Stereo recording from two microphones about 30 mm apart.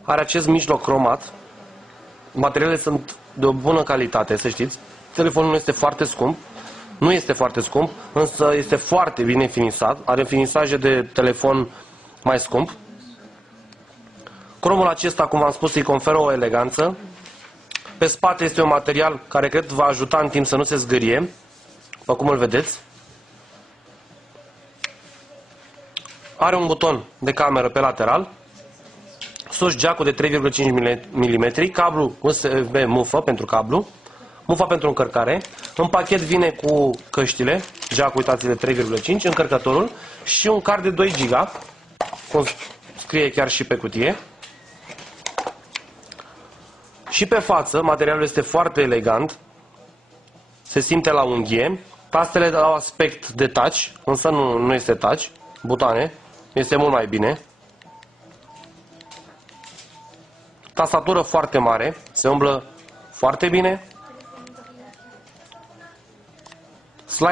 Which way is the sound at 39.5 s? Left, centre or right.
Right.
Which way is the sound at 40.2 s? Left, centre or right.
Right.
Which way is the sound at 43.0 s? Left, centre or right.
Right.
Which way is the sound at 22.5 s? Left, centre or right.
Right.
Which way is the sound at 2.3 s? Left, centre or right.
Right.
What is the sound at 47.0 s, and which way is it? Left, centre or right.
A man's voice, right.